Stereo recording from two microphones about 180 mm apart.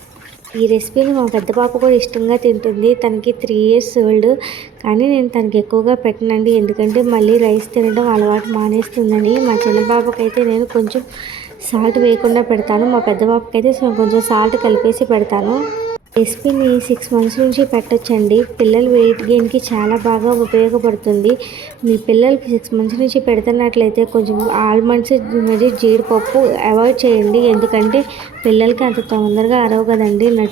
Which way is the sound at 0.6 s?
30° right (ahead or behind).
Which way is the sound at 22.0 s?
30° right (ahead or behind).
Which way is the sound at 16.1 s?
25° right (ahead or behind).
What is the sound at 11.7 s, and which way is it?
A woman's voice, 30° right (ahead or behind).